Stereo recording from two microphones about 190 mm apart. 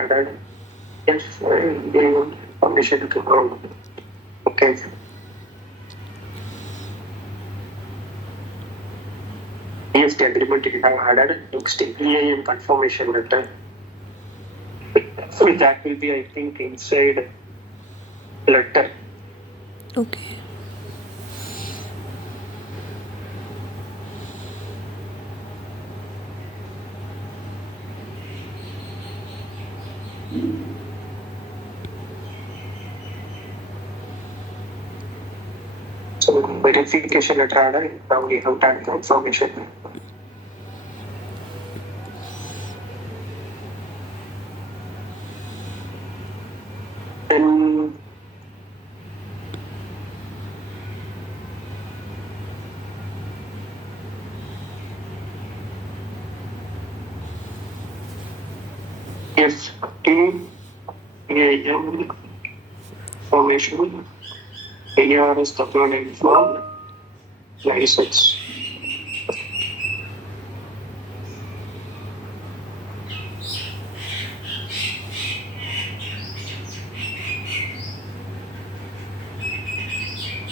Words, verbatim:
Information കിട്ടുന്നുണ്ട്. Okay, next agreement we have added next E I M confirmation letter. So that will be, I think, inside letter. Okay. So verification letter added. Now we have done confirmation. Then yes, team E I M formation. A R S document form license.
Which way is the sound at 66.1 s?
25° right (ahead or behind).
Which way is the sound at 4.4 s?
25° right (ahead or behind).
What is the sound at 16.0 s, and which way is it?
Speech, 30° right (ahead or behind).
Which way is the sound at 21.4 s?
50° left (ahead or behind).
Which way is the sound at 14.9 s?
25° right (ahead or behind).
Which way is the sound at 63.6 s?
20° right (ahead or behind).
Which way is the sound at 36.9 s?
25° right (ahead or behind).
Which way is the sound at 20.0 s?
25° left (ahead or behind).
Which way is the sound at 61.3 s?
25° right (ahead or behind).